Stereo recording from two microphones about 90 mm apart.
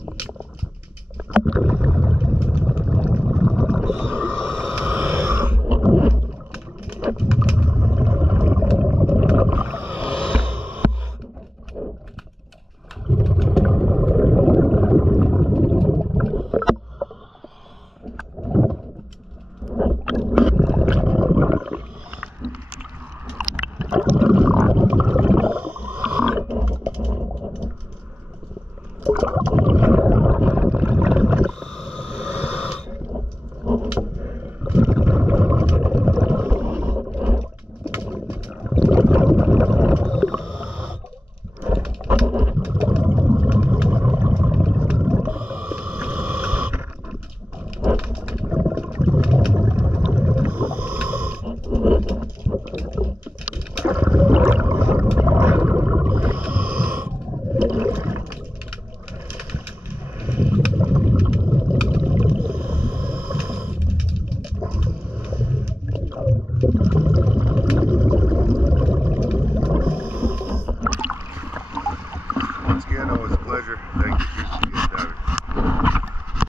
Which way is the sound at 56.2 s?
15° right (ahead or behind).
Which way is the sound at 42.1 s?
15° right (ahead or behind).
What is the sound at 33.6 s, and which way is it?
Vehicle, 15° right (ahead or behind).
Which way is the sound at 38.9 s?
20° right (ahead or behind).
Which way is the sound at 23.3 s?
25° right (ahead or behind).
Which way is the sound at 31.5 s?
5° left (ahead or behind).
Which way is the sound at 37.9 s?
30° right (ahead or behind).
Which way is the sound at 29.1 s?
20° right (ahead or behind).